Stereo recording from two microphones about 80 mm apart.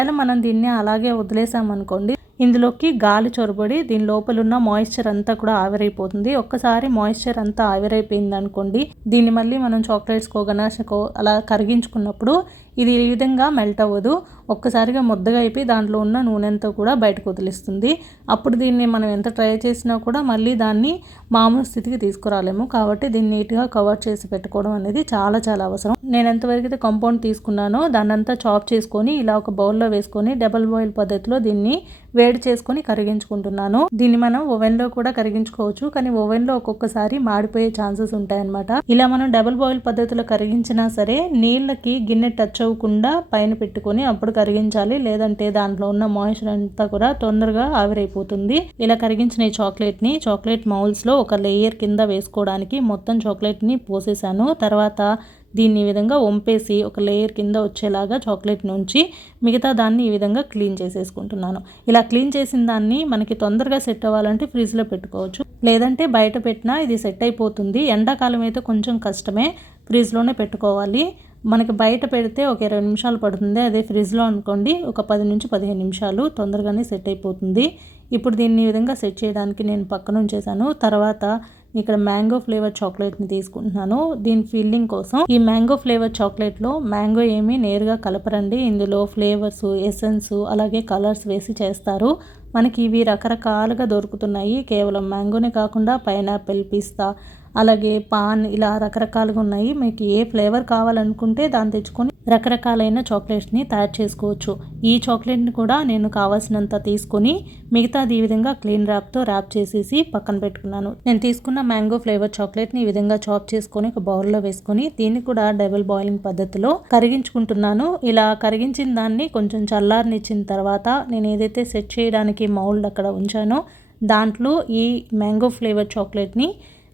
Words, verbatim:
మనం దీన్ని అలాగే వదిలేసామనుకోండి, ఇందులోకి గాలి చొరబడి దీని లోపల ఉన్న మాయిశ్చర్ అంతా కూడా ఆవిరైపోతుంది. ఒక్కసారి మాయిశ్చర్ అంతా ఆవిరైపోయింది అనుకోండి, దీన్ని మళ్ళీ మనం చాక్లెట్స్కో గనాషకో అలా కరిగించుకున్నప్పుడు ఇది ఈ విధంగా మెల్ట్ అవ్వదు. ఒక్కసారిగా ముద్దగా అయిపోయి దాంట్లో ఉన్న నూనె అంతా కూడా బయటకు వదిలిస్తుంది. అప్పుడు దీన్ని మనం ఎంత ట్రై చేసినా కూడా మళ్ళీ దాన్ని మామూలు స్థితికి తీసుకురాలేము. కాబట్టి దీన్ని నీట్గా కవర్ చేసి పెట్టుకోవడం అనేది చాలా చాలా అవసరం. నేను ఎంతవరకు అయితే కాంపౌండ్ తీసుకున్నానో దాన్ని అంతా చాప్ చేసుకొని ఇలా ఒక బౌల్లో వేసుకొని డబుల్ బాయిల్ పద్ధతిలో దీన్ని వేడి చేసుకొని కరిగించుకుంటున్నాను. దీన్ని మనం ఓవెన్లో కూడా కరిగించుకోవచ్చు, కానీ ఓవెన్లో ఒక్కొక్కసారి మాడిపోయే ఛాన్సెస్ ఉంటాయన్నమాట. ఇలా మనం డబుల్ బాయిల్ పద్ధతిలో కరిగించినా సరే నీళ్ళకి గిన్నె టచ్ అవ్వకుండా పైన పెట్టుకొని అప్పుడు కరిగించాలి, లేదంటే దాంట్లో ఉన్న మాయిశ్చర్ అంతా కూడా తొందరగా ఆవిరైపోతుంది. ఇలా కరిగించిన ఈ చాక్లెట్ ని చాక్లెట్ మౌల్స్ లో ఒక లేయర్ కింద వేసుకోవడానికి మొత్తం చాక్లెట్ ని పోసేసాను. తర్వాత దీన్ని ఈ విధంగా వంపేసి ఒక లేయర్ కింద వచ్చేలాగా చాక్లెట్ నుంచి మిగతా దాన్ని ఈ విధంగా క్లీన్ చేసేసుకుంటున్నాను. ఇలా క్లీన్ చేసిన దాన్ని మనకి తొందరగా సెట్ అవ్వాలంటే ఫ్రిడ్జ్లో పెట్టుకోవచ్చు, లేదంటే బయట పెట్టినా ఇది సెట్ అయిపోతుంది. ఎండాకాలం అయితే కొంచెం కష్టమే, ఫ్రిడ్జ్లోనే పెట్టుకోవాలి. మనకి బయట పెడితే ఒక ఇరవై నిమిషాలు పడుతుంది, అదే ఫ్రిడ్జ్లో అనుకోండి ఒక పది నుంచి పదిహేను నిమిషాలు తొందరగానే సెట్ అయిపోతుంది. ఇప్పుడు దీన్ని ఈ విధంగా సెట్ చేయడానికి నేను పక్కన ఉంచేసాను. తర్వాత ఇక్కడ మ్యాంగో ఫ్లేవర్ చాక్లెట్ని తీసుకుంటున్నాను దీని ఫిల్లింగ్ కోసం. ఈ మ్యాంగో ఫ్లేవర్ చాక్లెట్లో మ్యాంగో ఏమీ నేరుగా కలపరండి, ఇందులో ఫ్లేవర్స్, ఎసెన్స్, అలాగే కలర్స్ వేసి చేస్తారు. మనకి ఇవి రకరకాలుగా దొరుకుతున్నాయి. కేవలం మ్యాంగోనే కాకుండా పైనాపిల్, పిస్తా, అలాగే పాన్, ఇలా రకరకాలుగా ఉన్నాయి. మీకు ఏ ఫ్లేవర్ కావాలనుకుంటే దాన్ని తెచ్చుకొని రకరకాలైన చాక్లెట్స్ని తయారు చేసుకోవచ్చు. ఈ చాక్లెట్ని కూడా నేను కావాల్సినంత తీసుకొని మిగతాది ఈ విధంగా క్లీన్ ర్యాప్తో ర్యాప్ చేసేసి పక్కన పెట్టుకున్నాను. నేను తీసుకున్న మ్యాంగో ఫ్లేవర్ చాక్లెట్ని ఈ విధంగా చాప్ చేసుకొని ఒక బౌల్లో వేసుకొని దీన్ని కూడా డబుల్ బాయిలింగ్ పద్ధతిలో కరిగించుకుంటున్నాను. ఇలా కరిగించిన దాన్ని కొంచెం చల్లారనిచ్చిన తర్వాత నేను ఏదైతే సెట్ చేయడానికి మౌల్డ్ అక్కడ ఉంచానో దాంట్లో ఈ మ్యాంగో ఫ్లేవర్ చాక్లెట్ని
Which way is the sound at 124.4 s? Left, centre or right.
Right.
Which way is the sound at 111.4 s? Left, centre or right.
Right.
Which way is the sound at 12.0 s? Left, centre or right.
Right.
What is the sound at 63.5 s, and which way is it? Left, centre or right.
A woman's voice, right.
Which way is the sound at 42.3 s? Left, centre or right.
Right.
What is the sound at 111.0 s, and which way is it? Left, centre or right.
A woman's voice, right.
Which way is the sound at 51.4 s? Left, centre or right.
Right.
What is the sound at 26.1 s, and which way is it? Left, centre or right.
A woman's voice, right.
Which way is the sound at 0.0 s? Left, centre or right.
Right.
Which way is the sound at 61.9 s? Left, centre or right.
Right.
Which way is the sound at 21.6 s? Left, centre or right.
Right.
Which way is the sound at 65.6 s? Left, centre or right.
Right.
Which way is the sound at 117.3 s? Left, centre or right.
Right.